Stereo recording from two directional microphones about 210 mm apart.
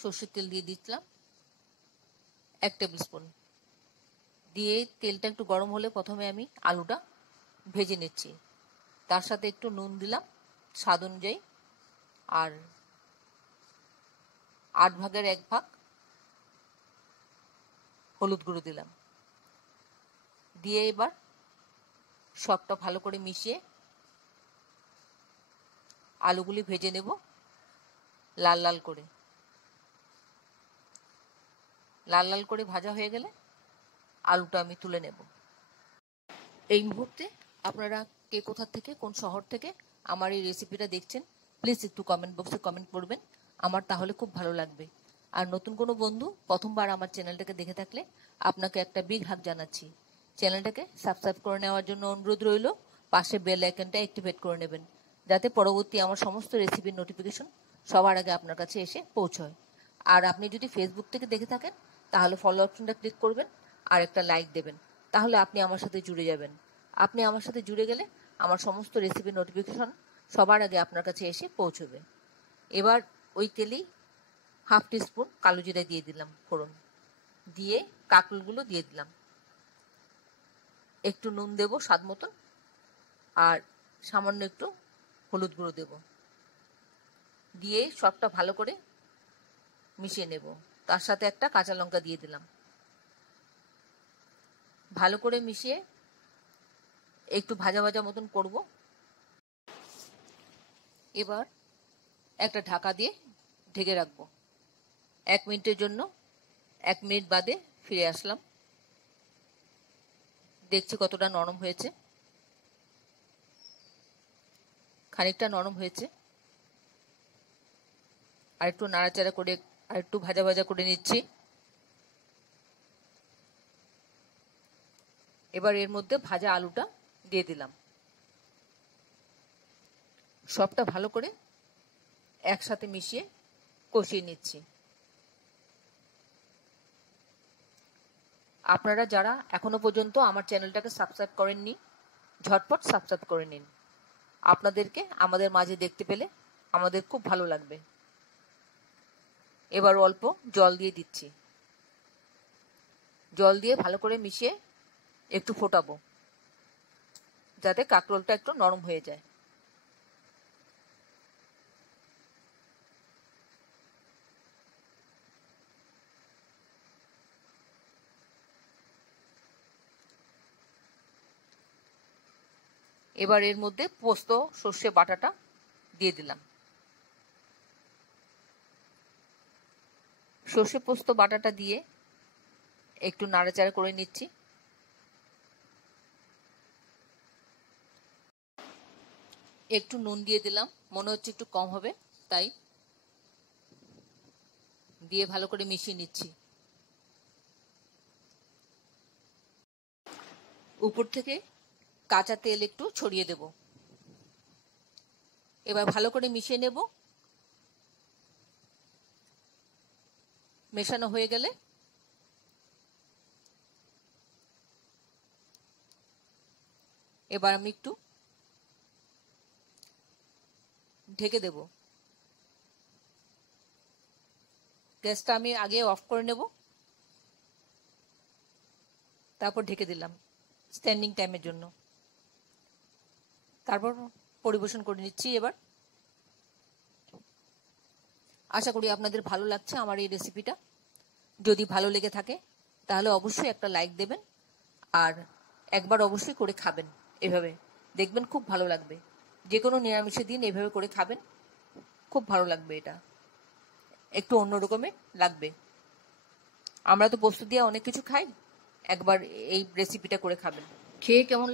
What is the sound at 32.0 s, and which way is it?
Speech, 45° right (ahead or behind).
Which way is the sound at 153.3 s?
45° right (ahead or behind).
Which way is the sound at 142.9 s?
45° right (ahead or behind).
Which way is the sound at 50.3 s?
15° right (ahead or behind).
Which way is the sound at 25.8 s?
45° right (ahead or behind).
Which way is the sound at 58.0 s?
50° right (ahead or behind).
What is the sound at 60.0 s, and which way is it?
A woman's voice, 45° right (ahead or behind).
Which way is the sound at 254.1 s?
45° right (ahead or behind).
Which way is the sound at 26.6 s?
50° right (ahead or behind).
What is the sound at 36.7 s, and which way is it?
A woman's voice, 45° right (ahead or behind).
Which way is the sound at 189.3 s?
45° right (ahead or behind).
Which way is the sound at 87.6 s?
45° right (ahead or behind).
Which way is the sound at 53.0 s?
15° right (ahead or behind).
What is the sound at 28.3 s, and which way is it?
Speech, 45° right (ahead or behind).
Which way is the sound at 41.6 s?
15° right (ahead or behind).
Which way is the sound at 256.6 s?
50° right (ahead or behind).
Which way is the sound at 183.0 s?
45° right (ahead or behind).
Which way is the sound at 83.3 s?
50° right (ahead or behind).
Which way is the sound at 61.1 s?
50° right (ahead or behind).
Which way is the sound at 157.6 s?
45° right (ahead or behind).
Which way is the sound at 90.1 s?
45° right (ahead or behind).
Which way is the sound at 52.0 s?
15° right (ahead or behind).